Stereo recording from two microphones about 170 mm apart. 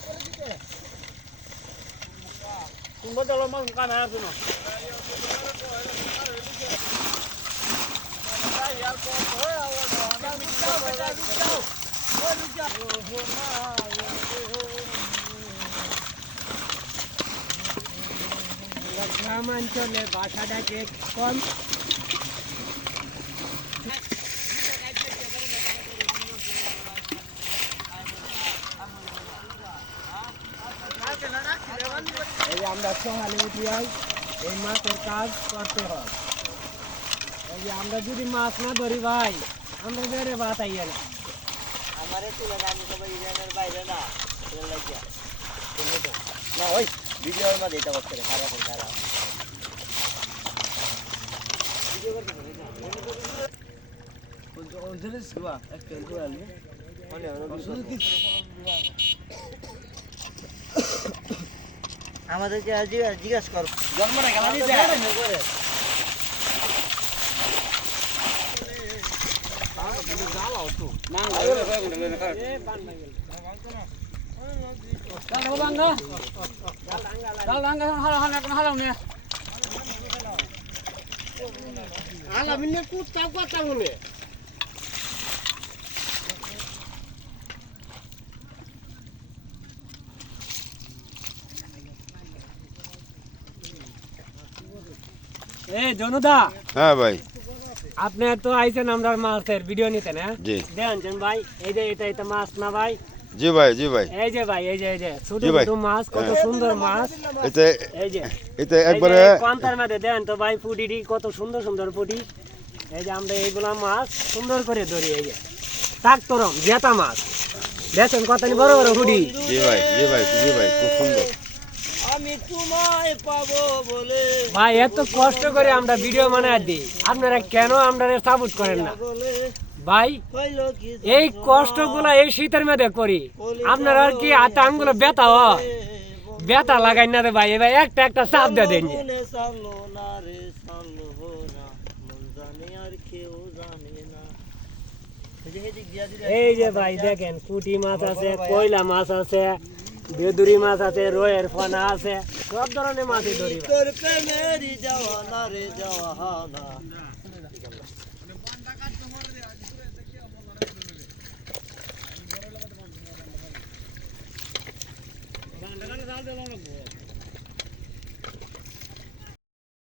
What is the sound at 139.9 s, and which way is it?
Boat, 35° left (ahead or behind).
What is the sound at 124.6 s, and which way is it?
Speech, centre (ahead or behind).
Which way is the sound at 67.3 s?
35° right (ahead or behind).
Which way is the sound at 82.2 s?
60° left (ahead or behind).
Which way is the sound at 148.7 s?
40° left (ahead or behind).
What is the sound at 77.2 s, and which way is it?
Speech, 55° right (ahead or behind).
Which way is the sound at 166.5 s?
90° right.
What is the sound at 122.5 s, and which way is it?
Speech, 45° left (ahead or behind).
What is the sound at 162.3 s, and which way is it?
Boat, 70° right (ahead or behind).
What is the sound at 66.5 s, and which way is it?
Boat, 35° right (ahead or behind).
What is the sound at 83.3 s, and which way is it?
Speech, 45° left (ahead or behind).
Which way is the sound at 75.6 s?
50° right (ahead or behind).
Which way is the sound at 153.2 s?
55° left (ahead or behind).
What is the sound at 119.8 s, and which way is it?
Speech, 40° left (ahead or behind).